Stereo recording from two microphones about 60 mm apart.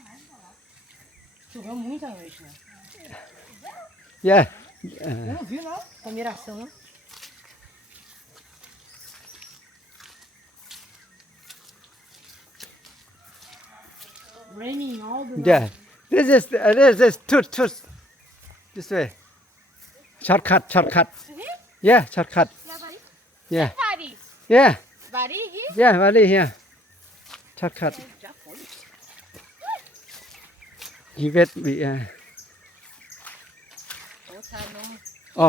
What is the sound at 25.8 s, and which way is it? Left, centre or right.
A man's voice, left.